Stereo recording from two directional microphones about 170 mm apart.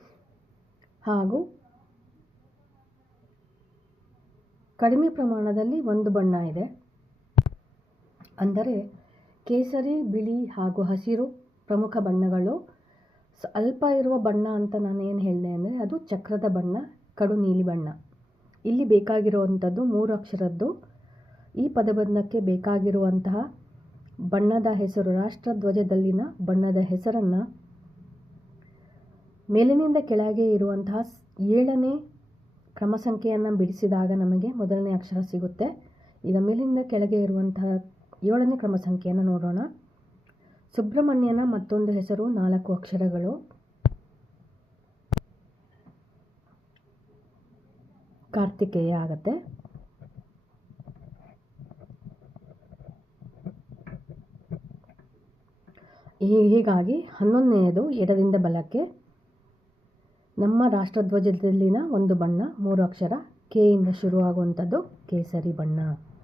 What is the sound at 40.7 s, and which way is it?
Speech, 30° right (ahead or behind).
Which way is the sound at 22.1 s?
25° right (ahead or behind).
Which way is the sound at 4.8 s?
25° right (ahead or behind).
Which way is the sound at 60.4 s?
30° right (ahead or behind).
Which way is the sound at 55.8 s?
25° right (ahead or behind).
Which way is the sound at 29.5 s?
20° right (ahead or behind).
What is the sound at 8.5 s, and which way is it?
A woman's voice, 20° right (ahead or behind).